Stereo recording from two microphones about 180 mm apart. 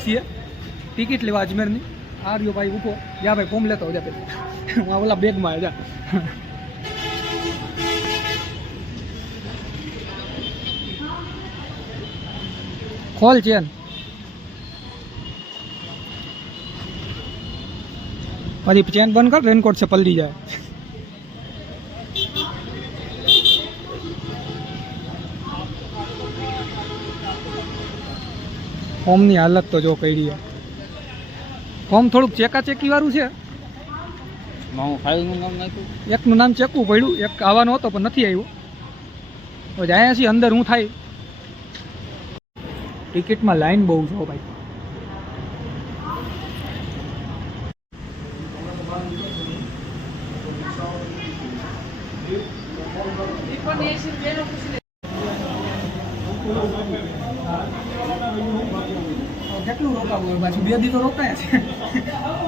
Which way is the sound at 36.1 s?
35° right (ahead or behind).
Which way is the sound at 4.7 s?
50° right (ahead or behind).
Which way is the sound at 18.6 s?
40° right (ahead or behind).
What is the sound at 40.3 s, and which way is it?
Speech, 5° right (ahead or behind).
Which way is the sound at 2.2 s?
30° left (ahead or behind).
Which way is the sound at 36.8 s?
10° right (ahead or behind).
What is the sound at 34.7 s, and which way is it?
Speech, 20° left (ahead or behind).